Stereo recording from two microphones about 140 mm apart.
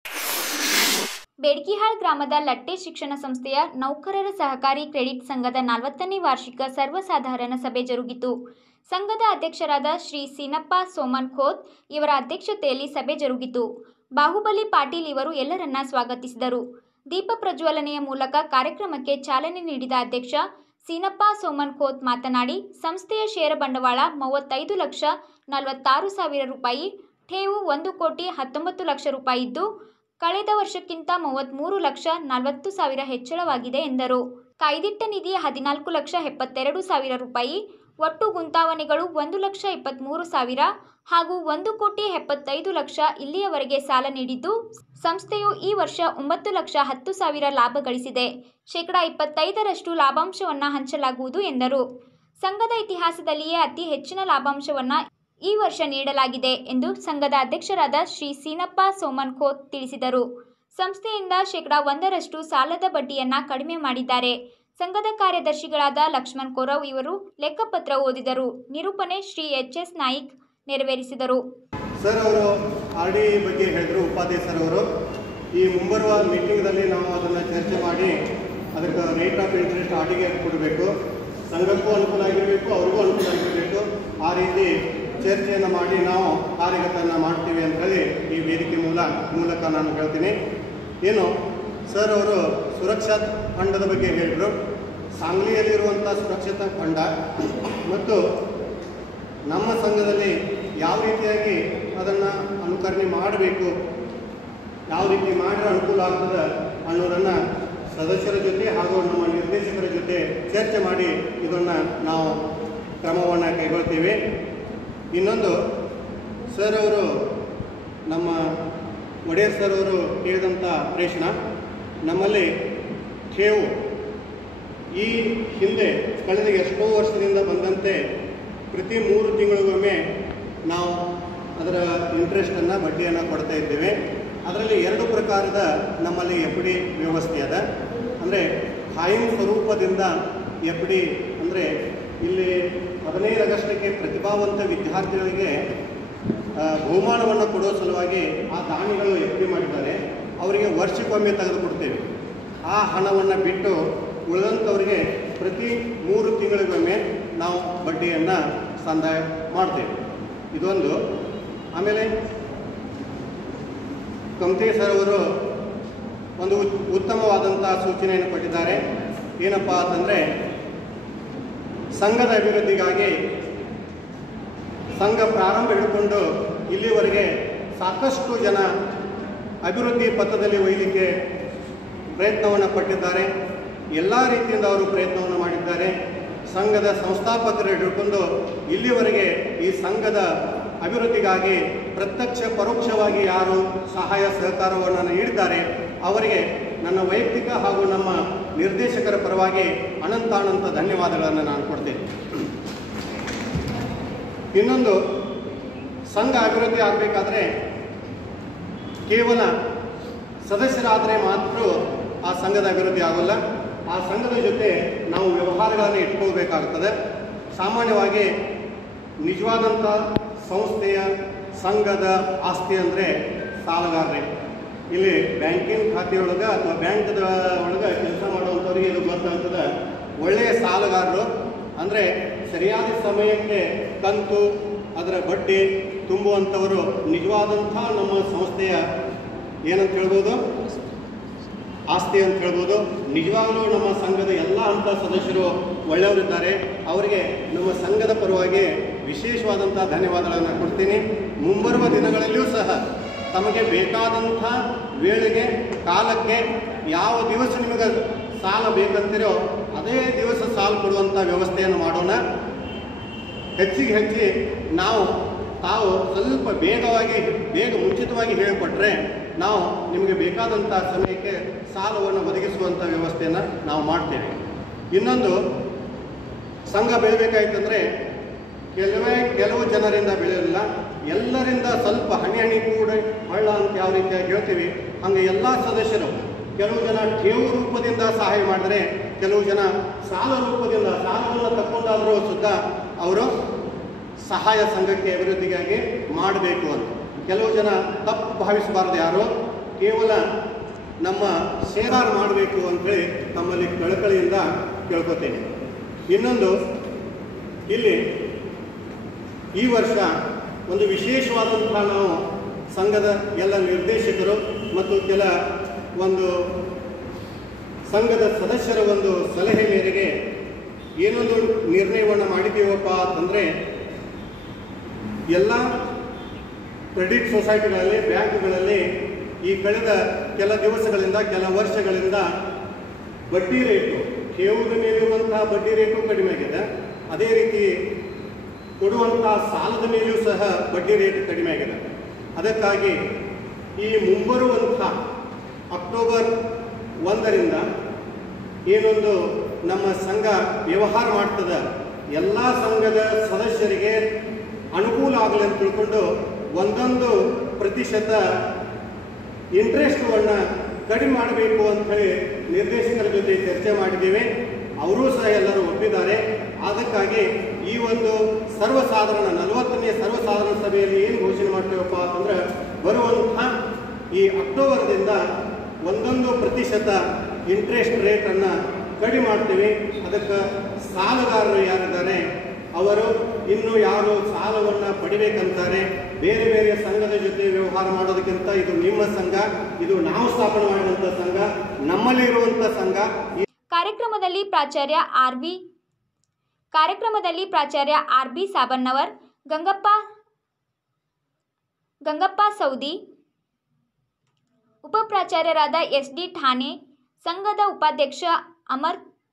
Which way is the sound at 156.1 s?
25° right (ahead or behind).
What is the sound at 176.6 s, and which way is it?
A man's voice, 25° right (ahead or behind).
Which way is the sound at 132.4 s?
30° right (ahead or behind).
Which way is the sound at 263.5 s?
30° right (ahead or behind).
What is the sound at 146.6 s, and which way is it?
A man's voice, 25° right (ahead or behind).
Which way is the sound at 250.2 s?
35° right (ahead or behind).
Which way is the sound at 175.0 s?
30° right (ahead or behind).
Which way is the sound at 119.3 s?
55° right (ahead or behind).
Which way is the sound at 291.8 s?
25° right (ahead or behind).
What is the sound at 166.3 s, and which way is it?
A man's voice, 25° right (ahead or behind).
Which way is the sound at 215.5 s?
25° right (ahead or behind).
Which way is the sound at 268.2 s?
30° right (ahead or behind).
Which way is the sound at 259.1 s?
30° right (ahead or behind).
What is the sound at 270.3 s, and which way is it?
Speech, 30° right (ahead or behind).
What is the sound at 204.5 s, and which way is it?
Speech, 25° right (ahead or behind).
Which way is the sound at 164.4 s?
25° right (ahead or behind).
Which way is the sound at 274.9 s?
30° right (ahead or behind).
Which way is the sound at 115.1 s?
30° right (ahead or behind).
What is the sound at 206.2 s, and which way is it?
A man's voice, 30° right (ahead or behind).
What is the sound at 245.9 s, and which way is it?
A man's voice, 40° right (ahead or behind).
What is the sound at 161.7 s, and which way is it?
A man's voice, 30° right (ahead or behind).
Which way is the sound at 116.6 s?
35° right (ahead or behind).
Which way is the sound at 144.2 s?
30° right (ahead or behind).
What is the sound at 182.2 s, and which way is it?
A man's voice, 25° right (ahead or behind).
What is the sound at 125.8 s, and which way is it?
A man's voice, 80° right.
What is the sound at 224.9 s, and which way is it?
A man's voice, 20° right (ahead or behind).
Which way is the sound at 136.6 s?
25° right (ahead or behind).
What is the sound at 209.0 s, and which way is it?
A man's voice, 25° right (ahead or behind).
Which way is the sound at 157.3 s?
25° right (ahead or behind).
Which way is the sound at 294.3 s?
30° right (ahead or behind).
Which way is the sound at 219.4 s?
25° right (ahead or behind).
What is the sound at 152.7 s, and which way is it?
A man's voice, 30° right (ahead or behind).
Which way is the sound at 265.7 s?
30° right (ahead or behind).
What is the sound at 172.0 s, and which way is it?
A man's voice, 30° right (ahead or behind).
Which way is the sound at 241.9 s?
70° right (ahead or behind).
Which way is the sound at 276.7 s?
25° right (ahead or behind).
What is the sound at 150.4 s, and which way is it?
A man's voice, 30° right (ahead or behind).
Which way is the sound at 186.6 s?
25° right (ahead or behind).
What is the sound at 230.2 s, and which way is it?
A man's voice, 30° right (ahead or behind).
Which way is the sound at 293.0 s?
30° right (ahead or behind).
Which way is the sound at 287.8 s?
25° right (ahead or behind).